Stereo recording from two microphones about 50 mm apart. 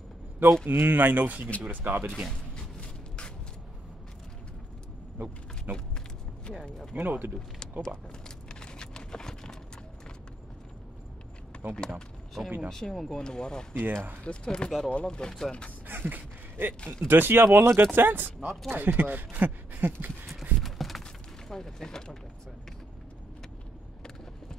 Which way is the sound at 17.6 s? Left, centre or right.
Right.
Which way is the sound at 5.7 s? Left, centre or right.
Right.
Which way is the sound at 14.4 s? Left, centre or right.
Centre.